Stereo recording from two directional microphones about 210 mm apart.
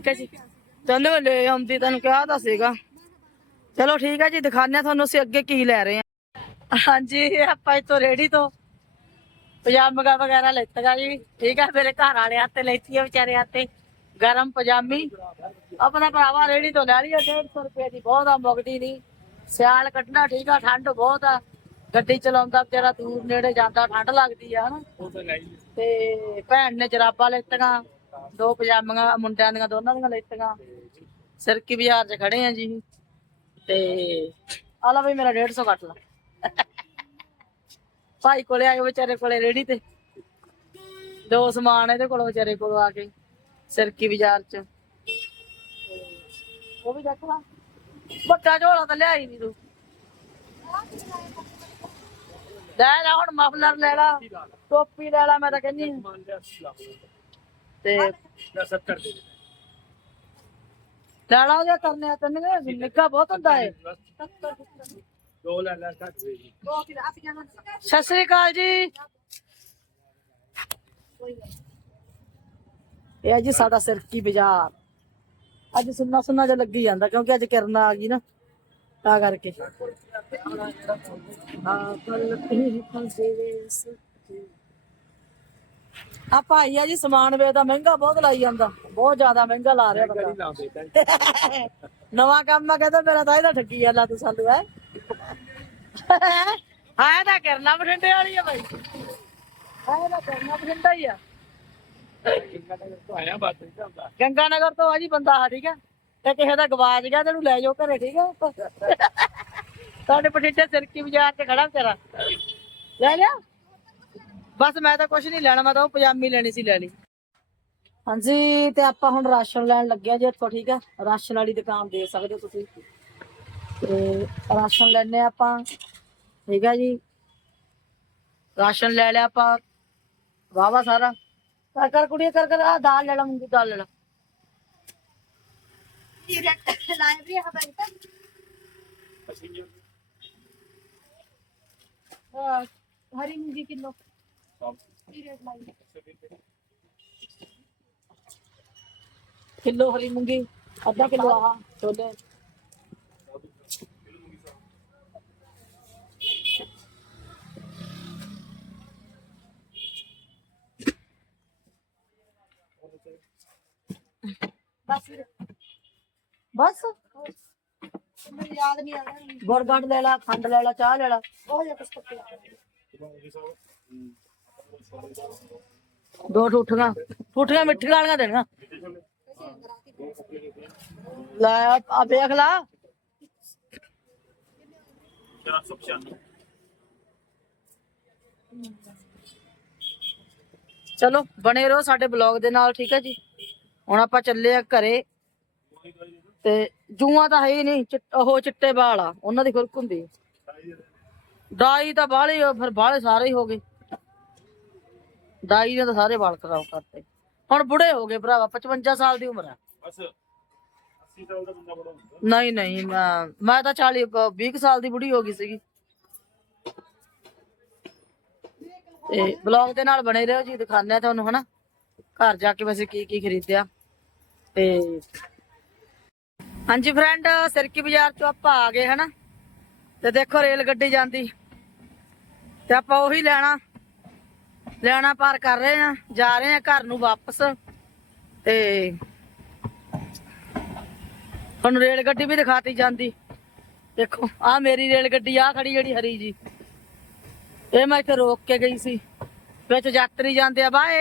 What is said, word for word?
ਚੱਲ ਲੈ ਆਉਂਦੀ, ਤੈਨੂੰ ਕਿਹਾ ਤਾਂ ਸੀਗਾ। ਚਲੋ ਠੀਕ ਹੈ ਜੀ, ਦਿਖਾਉਂਦੇ ਆ ਤੁਹਾਨੂੰ ਅਸੀਂ ਅੱਗੇ ਕੀ ਲੈ ਰਹੇ ਹਾਂ। ਹਾਂਜੀ, ਆਪਾਂ ਇੱਥੋਂ ਰੇੜੀ ਤੋਂ ਪਜਾਮਾ ਵਗੈਰਾ ਲੈਤਗਾ ਜੀ। ਠੀਕ ਹੈ, ਮੇਰੇ ਘਰ ਵਾਲੇ ਹੱਥੇ ਲੈਤੀ ਹੈ, ਵਿਚਾਰੇ ਹੱਥੇ ਗਰਮ ਪਜਾਮੀ। ਆਪਣਾ ਭਰਾਵਾ ਰੇੜੀ ਤੋਂ ਲੈ ਲਈ ਡੇਢ ਸੌ ਰੁਪਏ ਦੀ, ਬਹੁਤ ਆ, ਮੁਕਦੀ ਨਹੀਂ। ਸਿਆਲ ਕੱਢਣਾ, ਠੀਕ ਆ, ਠੰਡ ਬਹੁਤ ਆ। ਗੱਡੀ ਚਲਾਉਂਦਾ ਵਿਚਾਰਾ, ਦੂਰ ਨੇੜੇ ਜਾਂਦਾ, ਠੰਡ ਲੱਗਦੀ ਆ ਹਨਾ। ਤੇ ਭੈਣ ਨੇ ਜਰਾਬਾਂ ਲੈਤੀਆਂ, ਦੋ ਪਜਾਮੀਆਂ ਮੁੰਡਿਆਂ ਦੀਆਂ ਦੋਨਾਂ ਦੀਆਂ ਲੈਤੀਆਂ। ਸਿਰਕੀ ਬਾਜ਼ਾਰ ਚ ਖੜੇ ਆ ਜੀ। ਤੇ ਆ ਲਾ ਬਈ ਮੇਰਾ ਡੇਢ ਸੌ ਕੱਟ ਲਾ। ਭਾਈ ਕੋਲੇ ਆਏ ਵਿਚਾਰੇ ਕੋਲੇ ਰੇੜੀ ਤੇ ਦੋ ਸਮਾਨ ਇਹਦੇ ਕੋਲ, ਵਿਚਾਰੇ ਕੋਲ ਆ ਕੇ ਸਿਰਕੀ ਬਾਜ਼ਾਰ ਚ। ਉਹ ਵੀ ਦੇਖ ਲਾ, ਵੱਡਾ ਝੋਲਾ ਤਾਂ ਲਿਆਈ ਨੀ ਤੂੰ। ਲੈ ਲਾ ਹੁਣ, ਮਫਲਰ ਲੈ ਲਾ, ਟੋਪੀ ਲੈ ਲਾ। ਮੈਂ ਤਾਂ ਕਹਿੰਦੀ ਤੇ ਲੈ ਲਾ, ਉਹਦੇ ਕਰਨੇ ਤੈਨੂੰ ਨਿੱਘਾ ਬਹੁਤ ਹੁੰਦਾ ਹੈ। ਸਤਿ ਸ੍ਰੀ ਅਕਾਲ ਜੀ। ਇਹ ਜੀ ਸਾਡਾ ਸਿਰਕੀ ਬਾਜ਼ਾਰ ਅੱਜ ਸੁੰਨਾ ਸੁੰਨਾ ਜਿਹਾ ਲੱਗੀ ਜਾਂਦਾ, ਕਿਉਂਕਿ ਅੱਜ ਕਿਰਨ ਆ ਗਈ ਨਾ, ਤਾਂ ਕਰਕੇ। ਆ ਭਾਈ ਆ ਜੀ ਸਮਾਨ ਵੇਚਦਾ, ਮਹਿੰਗਾ ਬਹੁਤ ਲਾਈ ਜਾਂਦਾ, ਬਹੁਤ ਜ਼ਿਆਦਾ ਮਹਿੰਗਾ ਲਾ ਰਿਹਾ ਬੰਦਾ। ਨਵਾਂ ਕੰਮ ਆ, ਕਹਿੰਦਾ ਮੇਰਾ ਤਾਂ ਇਹਦਾ ਠੱਗੀ ਜਾਂਦਾ ਤੂੰ ਸਾਨੂੰ। ਹੈ ਹਾਂ ਤਾਂ ਕਰਨਾ ਬਠਿੰਡੇ ਵਾਲੀ ਆ ਬਾਈ, ਹਾਂ ਤਾਂ ਕਰਨਾ ਬਠਿੰਡਾ ਹੀ ਆ। ਗੰਗਾ ਨਗਰ ਤੋਂ ਆ ਜੀ ਬੰਦਾ ਆ, ਠੀਕ ਆ। ਤੇ ਕਿਸੇ ਦਾ ਗਵਾਚ ਗਿਆ, ਤੈਨੂੰ ਲੈ ਜਾਓ ਘਰੇ, ਠੀਕ ਆ। ਤੁਹਾਡੇ ਬਠਿੰਡੇ ਸਿਰਕੀ ਬਾਜ਼ਾਰ ਤੇ ਖੜਾ ਵਿਚਾਰਾ, ਲੈ ਲਿਆ। ਬਸ ਮੈਂ ਤਾਂ ਕੁਛ ਨੀ ਲੈਣਾ, ਮੈਂ ਤਾਂ ਉਹ ਪਜਾਮੀ ਲੈਣੀ ਸੀ, ਲੈ ਲਈ। ਹਾਂਜੀ, ਤੇ ਆਪਾਂ ਹੁਣ ਰਾਸ਼ਨ ਲੈਣ ਲੱਗਿਆ ਜੀ ਇੱਥੋਂ, ਠੀਕ ਆ। ਰਾਸ਼ਨ ਵਾਲੀ ਦੁਕਾਨ ਦੇ ਸਕਦੇ ਹੋ ਤੁਸੀਂ। ਤੇ ਰਾਸ਼ਨ ਲੈਣੇ ਆਪਾਂ, ਠੀਕ ਆ ਜੀ। ਰਾਸ਼ਨ ਲੈ ਲਿਆ ਆਪਾਂ ਵਾਵਾ ਸਾਰਾ। ਕਰ ਕਰ ਕੁੜੀਆਂ ਕਰ ਕਰ, ਆ ਦਾਲ ਲੈ ਲਾ, ਮੂੰਗੀ ਦਾਲ ਲੈ ਲਾ। हरी मूंगी किलो किलो हरी मूंगी, आधा किलो आ छोले, बस बस याद नहीं आ रहा। गुड़ गंड ले ला, खंड ले ला, चाह ले ला। दो ठूठियां ठूठियां मिठियां वालियां देनियां ला, आ देख ला। चलो बने रहो साडे ब्लॉग दे नाल, ठीक है जी। हुण आपां चले आ घरे। ते जूआ तो है ही नहीं, ओह चिट्टे बाल आ, उन्हां दी खुरक हुंदी। डाई तो बाले, फिर बाले सारे ही हो गए। डाई ने तो सारे बाल खराब करते। हुण बुढ़े हो गए भरावा, पचवंजा साल की उम्र है। नहीं नहीं, मैं मैं तो चाली बीस साल की बुढ़ी हो गई सी। ब्लॉग दे नाल बने रहो जी, दिखाने तुहानूं है ना घर जाके वैसे की की खरीदिया। ते हाँ जी फ्रेंड, सिरकी बाजार चो आप आ गए है ना। ते देखो रेल गड्डी जाती, ते आप उही लेना लेना पार कर रहे हैं, जा रहे हैं घर नूं वापस। ते हुण रेल गड्डी भी दिखाती जाती। देखो आ मेरी रेल गड्डी आ खड़ी जी हरी जी, ये मैं इत्थे रोक के गई सी। विच यात्री जांदे आ बाए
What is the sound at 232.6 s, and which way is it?
Speech, 10° right (ahead or behind).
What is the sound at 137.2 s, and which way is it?
Speech, 20° right (ahead or behind).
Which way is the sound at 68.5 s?
Centre (ahead or behind).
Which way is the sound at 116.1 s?
20° left (ahead or behind).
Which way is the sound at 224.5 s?
25° left (ahead or behind).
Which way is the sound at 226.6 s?
5° right (ahead or behind).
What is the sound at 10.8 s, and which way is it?
Speech, 5° right (ahead or behind).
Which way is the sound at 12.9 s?
30° left (ahead or behind).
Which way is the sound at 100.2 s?
30° left (ahead or behind).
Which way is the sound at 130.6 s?
5° right (ahead or behind).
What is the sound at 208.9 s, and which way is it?
Speech, 5° right (ahead or behind).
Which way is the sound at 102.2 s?
10° right (ahead or behind).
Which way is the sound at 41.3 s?
30° left (ahead or behind).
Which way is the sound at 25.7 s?
35° left (ahead or behind).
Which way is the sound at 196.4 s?
40° left (ahead or behind).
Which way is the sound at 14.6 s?
Centre (ahead or behind).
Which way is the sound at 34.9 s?
5° right (ahead or behind).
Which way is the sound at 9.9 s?
30° left (ahead or behind).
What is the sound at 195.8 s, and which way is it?
A man's voice, 20° left (ahead or behind).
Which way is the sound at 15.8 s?
25° left (ahead or behind).